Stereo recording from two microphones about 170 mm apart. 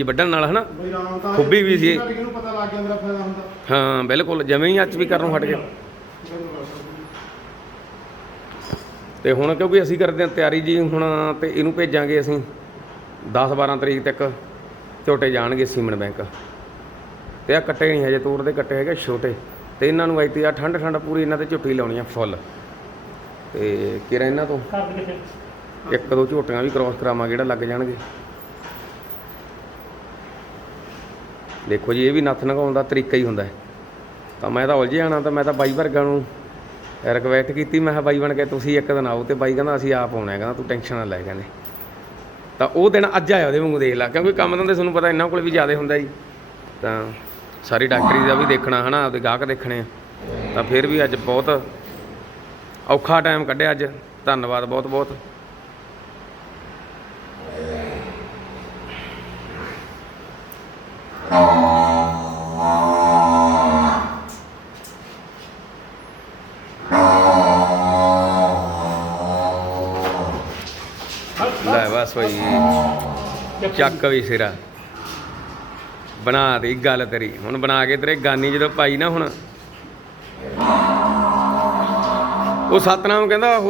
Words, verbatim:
ਵੱਢਣ ਨਾਲ ਹਨਾ ਖੁੱਬੀ ਵੀ ਸੀ ਹਾਂ ਬਿਲਕੁਲ ਜਿਵੇਂ ਹੀ ਅੱਜ ਵੀ ਕਰਨੋਂ ਹਟ ਗਏ। ਤੇ ਹੁਣ ਕਿਉਂਕਿ ਅਸੀਂ ਕਰਦੇ ਹਾਂ ਤਿਆਰੀ ਜੀ ਹੁਣ ਤੇ ਇਹਨੂੰ ਭੇਜਾਂਗੇ ਅਸੀਂ ਦਸ ਬਾਰਾਂ ਤਰੀਕ ਤੱਕ ਝੋਟੇ ਜਾਣਗੇ ਸੀਮਨ ਬੈਂਕ। ਤੇ ਆਹ ਕੱਟੇ ਨਹੀਂ ਹਜੇ ਤੂਰ ਦੇ ਕੱਟੇ ਹੈਗੇ ਛੋਟੇ ਤੇ ਇਹਨਾਂ ਨੂੰ ਐਤੀ ਆ ਠੰਡ ਠੰਡ ਪੂਰੀ ਇਹਨਾਂ ਤੇ ਝੁੱਟੀ ਲਾਉਣੀ ਆ ਫੁੱਲ। ਤੇ ਕਿਰਾ ਇਹਨਾਂ ਤੋਂ ਇੱਕ ਦੋ ਝੋਟੀਆਂ ਵੀ ਕ੍ਰੋਸ ਕਰਾਵਾਂਗੇ ਜਿਹੜਾ ਲੱਗ ਜਾਣਗੇ। ਦੇਖੋ ਜੀ ਇਹ ਵੀ ਨੱਥ ਨਗਾਉਣ ਦਾ ਤਰੀਕਾ ਹੀ ਹੁੰਦਾ ਹੈ। ਤਾਂ ਮੈਂ ਤਾਂ ਉਲਝ ਜਾਣਾ ਤਾਂ ਮੈਂ ਤਾਂ ਬਾਈ ਵਰਗਾ ਨੂੰ ਰਿਕਵੈਸਟ ਕੀਤੀ ਮੈਂ ਕਿਹਾ ਬਾਈ ਬਣ ਕੇ ਤੁਸੀਂ ਇੱਕ ਦਿਨ ਆਓ ਤੇ ਬਾਈ ਕਹਿੰਦਾ ਅਸੀਂ ਆਪ ਆਉਣਾ ਕਹਿੰਦਾ ਤੂੰ ਟੈਨਸ਼ਨ ਨਾ ਲੈ ਕਹਿੰਦੇ। ਤਾਂ ਉਹ ਦਿਨ ਅੱਜ ਆਇਆ ਉਹਦੇ ਵਾਂਗੂ ਦੇਖ ਲਾ ਕਿਉਂਕਿ ਕੰਮ ਧੰਦੇ ਤੁਹਾਨੂੰ ਪਤਾ ਇਹਨਾਂ ਕੋਲ ਵੀ ਜ਼ਿਆਦਾ ਹੁੰਦਾ ਜੀ। ਤਾਂ ਸਾਰੀ ਡਾਕਟਰੀ ਦਾ ਵੀ ਦੇਖਣਾ ਹੈ ਨਾ ਆਪਦੇ ਗਾਹਕ ਦੇਖਣੇ ਆ। ਤਾਂ ਫਿਰ ਵੀ ਅੱਜ ਬਹੁਤ ਔਖਾ ਟਾਈਮ ਕੱਢਿਆ ਅੱਜ ਧੰਨਵਾਦ ਬਹੁਤ ਬਹੁਤ। ਲੈ ਬਸ ਭਾਈ ਚੱਕ ਵੀ ਸਿਰਾ ਬਣਾ ਦੀ ਗੱਲ ਤੇਰੀ ਹੁਣ ਬਣਾ ਕੇ ਤੇਰੇ ਗਾਨੀ ਜਦੋਂ ਪਾਈ ਨਾ ਹੁਣ ਉਹ ਸਤਨਾਮ ਕਹਿੰਦਾ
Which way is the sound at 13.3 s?
10° right (ahead or behind).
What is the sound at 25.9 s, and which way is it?
A man's voice, 10° right (ahead or behind).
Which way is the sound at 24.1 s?
20° right (ahead or behind).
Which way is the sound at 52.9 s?
10° left (ahead or behind).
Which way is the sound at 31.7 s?
5° right (ahead or behind).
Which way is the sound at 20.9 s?
10° right (ahead or behind).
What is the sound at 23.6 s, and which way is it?
A man's voice, centre (ahead or behind).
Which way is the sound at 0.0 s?
5° left (ahead or behind).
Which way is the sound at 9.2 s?
Centre (ahead or behind).